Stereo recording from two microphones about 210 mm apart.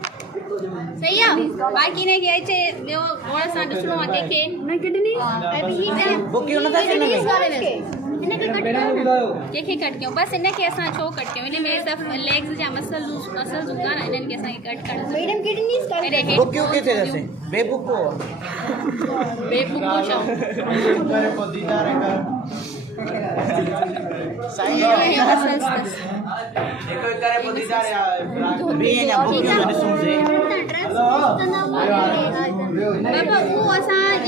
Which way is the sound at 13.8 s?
55° left (ahead or behind).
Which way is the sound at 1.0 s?
50° left (ahead or behind).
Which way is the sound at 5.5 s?
10° left (ahead or behind).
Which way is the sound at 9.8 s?
50° left (ahead or behind).